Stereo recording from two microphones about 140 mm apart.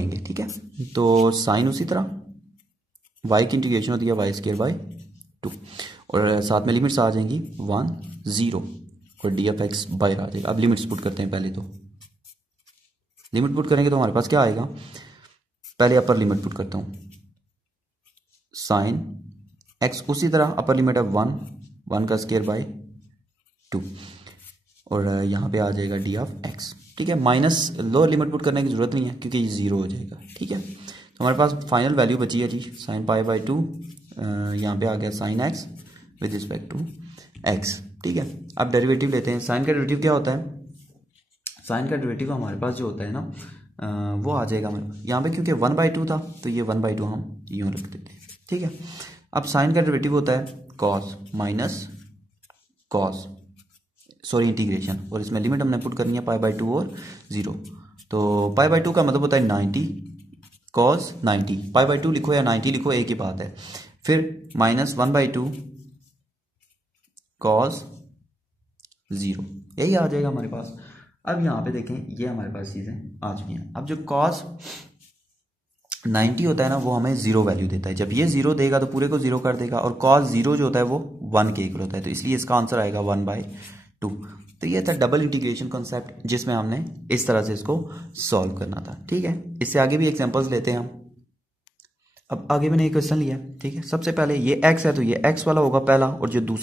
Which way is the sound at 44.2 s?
15° right (ahead or behind).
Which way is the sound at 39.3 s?
10° right (ahead or behind).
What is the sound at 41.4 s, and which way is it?
Speech, 15° left (ahead or behind).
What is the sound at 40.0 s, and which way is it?
Speech, 25° right (ahead or behind).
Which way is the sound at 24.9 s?
30° right (ahead or behind).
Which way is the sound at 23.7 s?
30° right (ahead or behind).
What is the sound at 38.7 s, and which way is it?
Speech, 25° right (ahead or behind).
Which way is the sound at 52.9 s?
25° right (ahead or behind).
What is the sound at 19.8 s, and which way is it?
Speech, 25° right (ahead or behind).